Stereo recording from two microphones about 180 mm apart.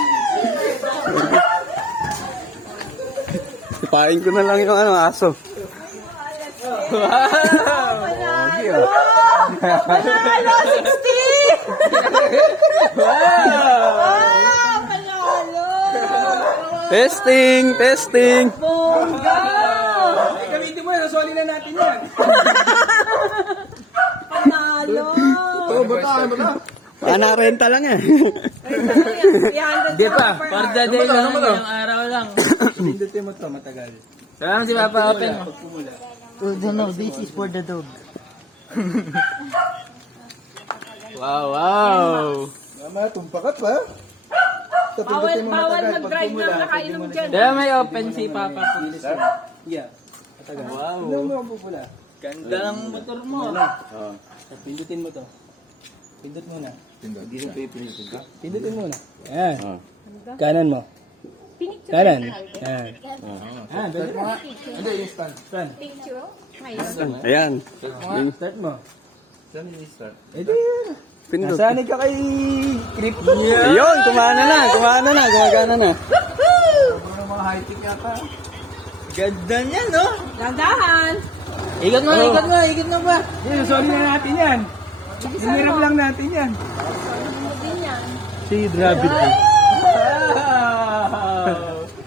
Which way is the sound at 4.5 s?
20° left (ahead or behind).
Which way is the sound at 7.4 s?
10° left (ahead or behind).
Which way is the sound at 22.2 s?
15° left (ahead or behind).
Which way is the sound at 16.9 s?
Centre (ahead or behind).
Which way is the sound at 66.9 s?
55° left (ahead or behind).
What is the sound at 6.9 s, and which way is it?
Music, centre (ahead or behind).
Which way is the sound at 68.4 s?
20° right (ahead or behind).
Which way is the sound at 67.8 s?
35° right (ahead or behind).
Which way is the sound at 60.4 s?
35° right (ahead or behind).